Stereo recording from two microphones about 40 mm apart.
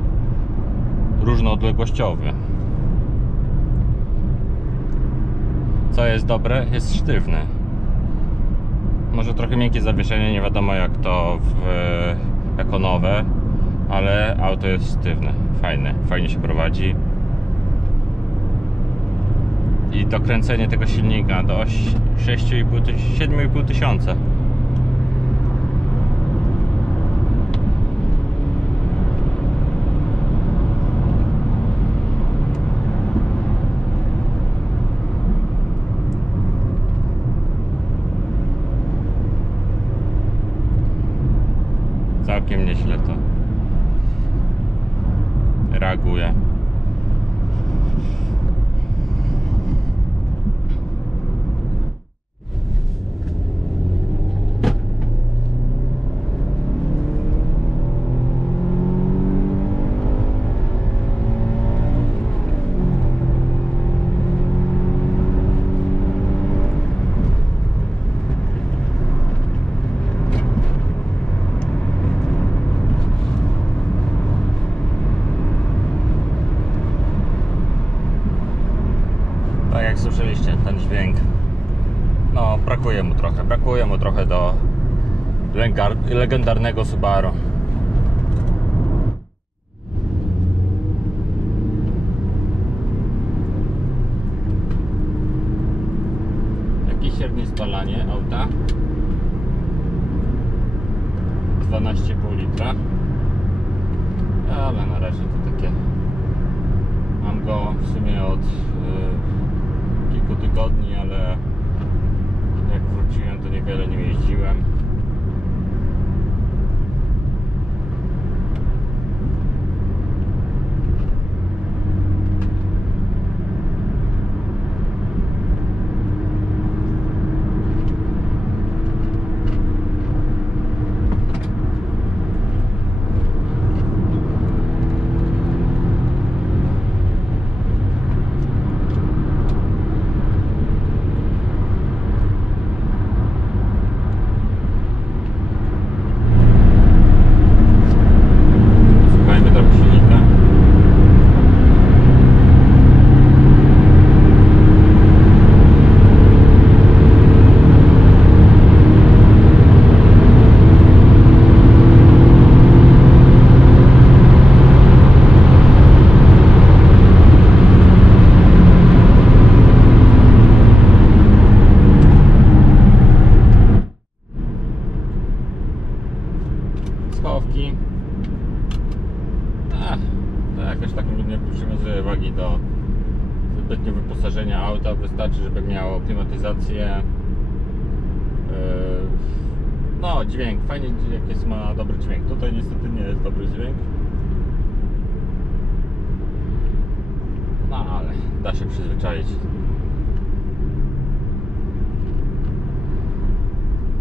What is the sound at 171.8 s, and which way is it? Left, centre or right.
Vehicle, centre.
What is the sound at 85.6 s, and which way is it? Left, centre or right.
Speech, centre.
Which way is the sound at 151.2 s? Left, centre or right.
Centre.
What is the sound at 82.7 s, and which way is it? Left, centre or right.
Speech, centre.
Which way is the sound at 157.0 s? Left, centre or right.
Centre.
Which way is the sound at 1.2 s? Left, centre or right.
Centre.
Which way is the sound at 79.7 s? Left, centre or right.
Centre.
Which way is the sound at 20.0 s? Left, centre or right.
Centre.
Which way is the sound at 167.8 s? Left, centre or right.
Centre.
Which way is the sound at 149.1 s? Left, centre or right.
Centre.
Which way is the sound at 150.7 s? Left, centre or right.
Centre.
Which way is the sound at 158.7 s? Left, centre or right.
Centre.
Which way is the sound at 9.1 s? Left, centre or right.
Centre.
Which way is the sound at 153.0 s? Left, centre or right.
Right.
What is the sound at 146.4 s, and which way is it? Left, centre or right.
Vehicle, centre.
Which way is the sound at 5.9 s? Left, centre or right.
Centre.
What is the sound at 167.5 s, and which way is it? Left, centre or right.
Vehicle, centre.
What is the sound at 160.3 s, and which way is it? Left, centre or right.
Vehicle, centre.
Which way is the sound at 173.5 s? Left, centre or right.
Centre.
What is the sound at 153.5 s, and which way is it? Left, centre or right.
Vehicle, centre.